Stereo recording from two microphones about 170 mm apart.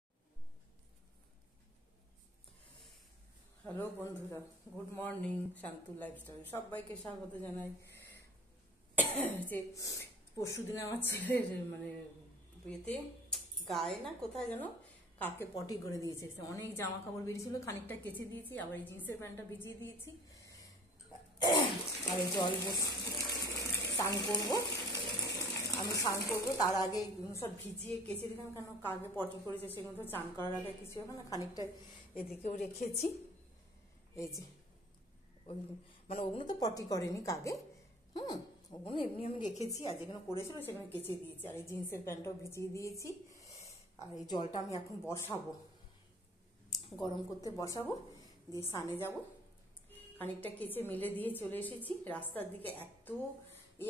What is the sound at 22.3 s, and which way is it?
Speech, 20° left (ahead or behind).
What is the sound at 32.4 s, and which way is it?
A woman's voice, 45° left (ahead or behind).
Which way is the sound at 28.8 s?
10° left (ahead or behind).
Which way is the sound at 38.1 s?
30° left (ahead or behind).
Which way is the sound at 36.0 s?
30° left (ahead or behind).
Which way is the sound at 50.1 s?
10° left (ahead or behind).